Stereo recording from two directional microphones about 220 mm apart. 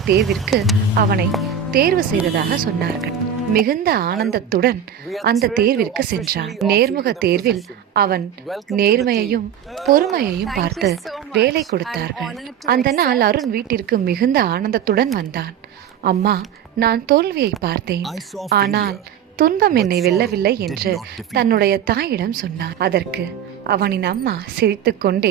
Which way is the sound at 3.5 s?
40° right (ahead or behind).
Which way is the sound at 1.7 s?
45° right (ahead or behind).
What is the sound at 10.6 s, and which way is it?
Speech, 50° right (ahead or behind).